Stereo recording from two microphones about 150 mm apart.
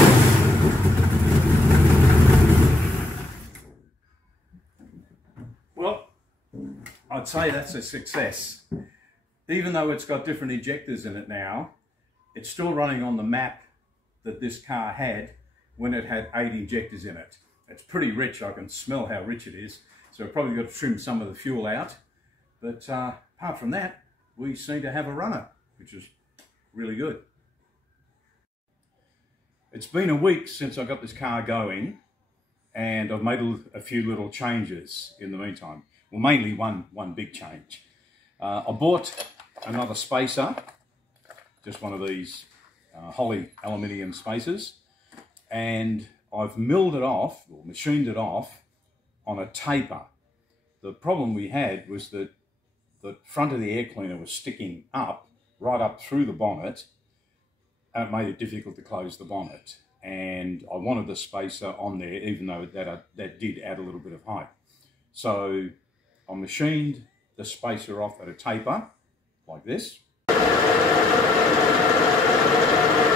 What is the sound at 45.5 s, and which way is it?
Speech, 5° left (ahead or behind).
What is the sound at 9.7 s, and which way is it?
A man's voice, 15° right (ahead or behind).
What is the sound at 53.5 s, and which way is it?
Speech, 5° left (ahead or behind).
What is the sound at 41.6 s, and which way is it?
Speech, 5° right (ahead or behind).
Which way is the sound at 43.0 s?
5° left (ahead or behind).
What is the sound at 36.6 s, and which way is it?
Speech, 5° left (ahead or behind).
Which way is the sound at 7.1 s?
20° right (ahead or behind).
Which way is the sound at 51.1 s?
5° left (ahead or behind).